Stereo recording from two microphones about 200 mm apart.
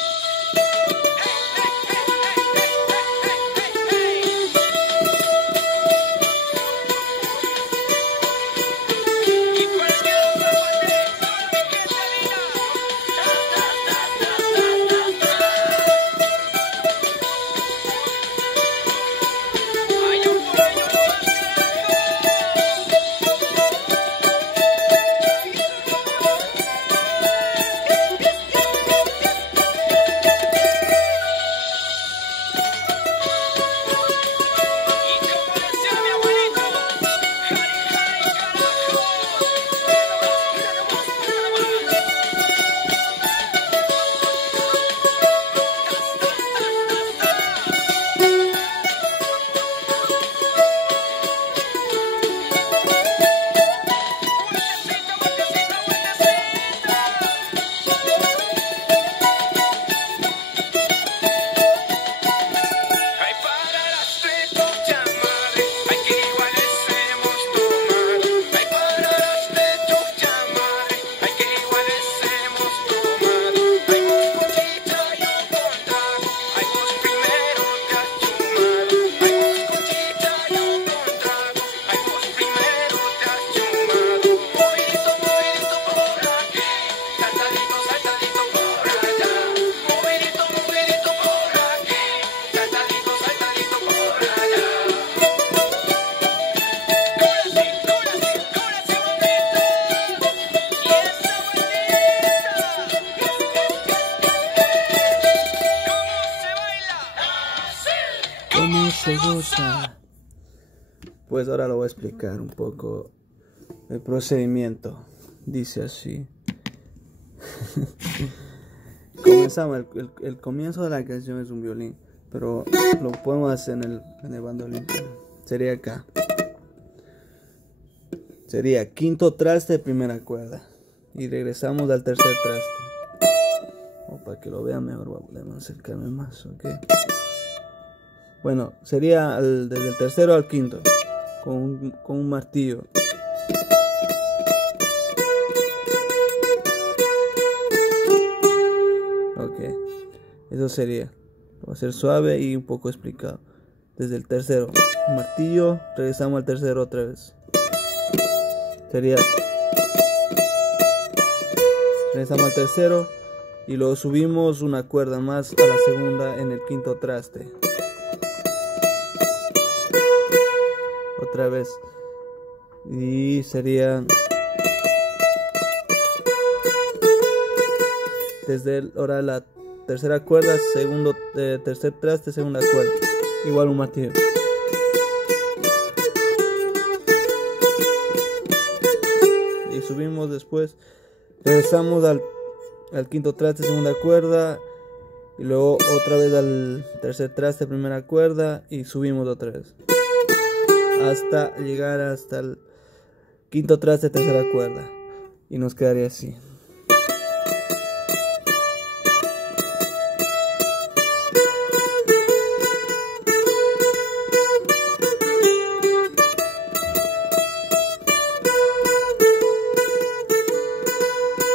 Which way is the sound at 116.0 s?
60° left (ahead or behind).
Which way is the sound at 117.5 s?
Centre (ahead or behind).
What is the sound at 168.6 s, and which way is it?
Music, 15° left (ahead or behind).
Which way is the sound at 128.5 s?
5° right (ahead or behind).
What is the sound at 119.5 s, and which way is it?
Speech, centre (ahead or behind).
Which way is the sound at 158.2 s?
20° left (ahead or behind).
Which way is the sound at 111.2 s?
5° left (ahead or behind).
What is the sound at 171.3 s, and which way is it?
Speech, centre (ahead or behind).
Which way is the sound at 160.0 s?
20° left (ahead or behind).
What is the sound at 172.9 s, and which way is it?
Speech, 5° left (ahead or behind).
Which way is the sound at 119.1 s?
20° left (ahead or behind).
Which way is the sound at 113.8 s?
5° left (ahead or behind).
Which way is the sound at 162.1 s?
5° left (ahead or behind).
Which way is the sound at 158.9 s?
5° left (ahead or behind).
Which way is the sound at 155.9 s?
Centre (ahead or behind).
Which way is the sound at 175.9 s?
25° left (ahead or behind).